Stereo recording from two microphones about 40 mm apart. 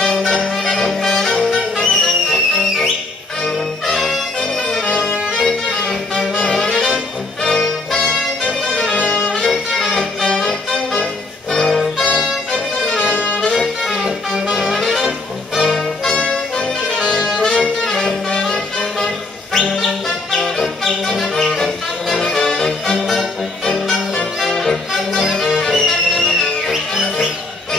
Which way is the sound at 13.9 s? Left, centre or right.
Centre.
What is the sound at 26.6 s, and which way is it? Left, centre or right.
Music, centre.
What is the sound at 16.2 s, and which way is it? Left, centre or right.
Music, centre.